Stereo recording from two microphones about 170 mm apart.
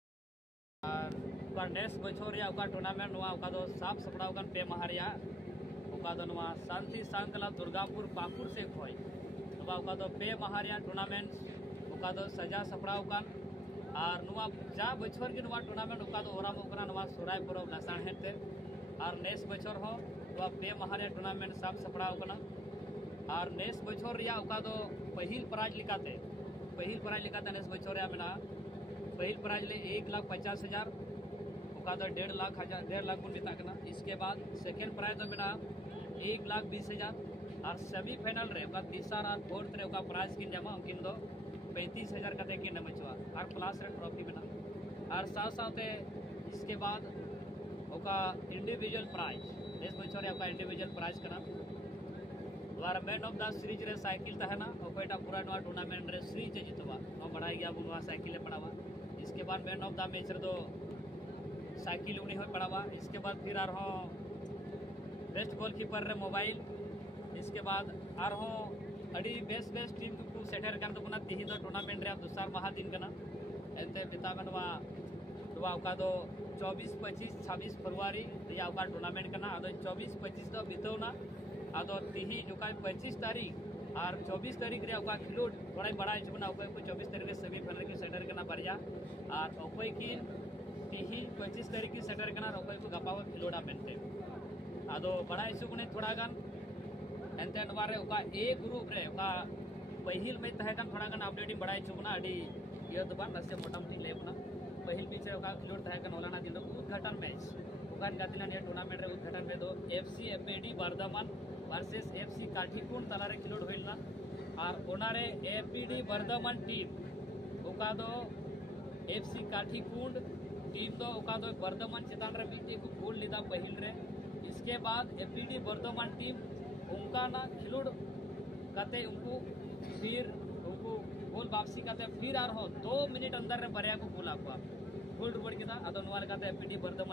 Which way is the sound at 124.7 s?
20° left (ahead or behind).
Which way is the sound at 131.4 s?
20° left (ahead or behind).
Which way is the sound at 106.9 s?
20° left (ahead or behind).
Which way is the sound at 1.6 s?
15° left (ahead or behind).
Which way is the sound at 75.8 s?
15° left (ahead or behind).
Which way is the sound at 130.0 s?
25° left (ahead or behind).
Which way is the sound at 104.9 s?
20° left (ahead or behind).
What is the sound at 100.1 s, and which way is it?
Speech, 15° left (ahead or behind).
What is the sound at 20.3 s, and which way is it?
Speech, 20° left (ahead or behind).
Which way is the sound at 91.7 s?
20° left (ahead or behind).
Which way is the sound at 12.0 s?
20° left (ahead or behind).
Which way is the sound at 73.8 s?
20° left (ahead or behind).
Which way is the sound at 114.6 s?
25° left (ahead or behind).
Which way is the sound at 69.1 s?
20° left (ahead or behind).